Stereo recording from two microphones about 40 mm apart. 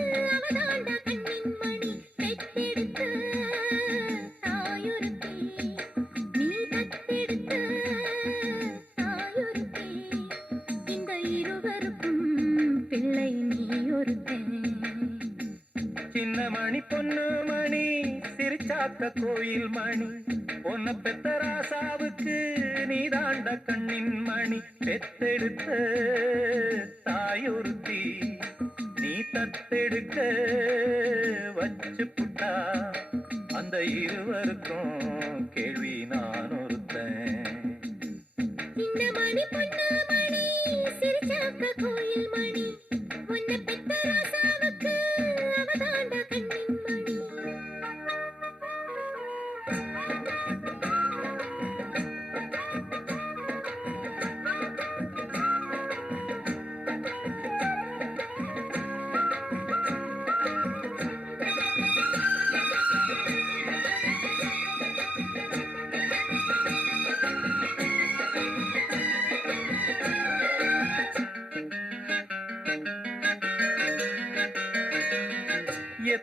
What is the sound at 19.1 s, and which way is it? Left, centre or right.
Music, right.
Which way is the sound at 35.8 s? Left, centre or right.
Right.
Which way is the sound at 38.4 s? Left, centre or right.
Right.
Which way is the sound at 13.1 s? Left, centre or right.
Right.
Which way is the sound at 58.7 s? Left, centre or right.
Right.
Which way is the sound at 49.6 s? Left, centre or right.
Right.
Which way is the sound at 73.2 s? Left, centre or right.
Right.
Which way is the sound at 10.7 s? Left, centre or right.
Right.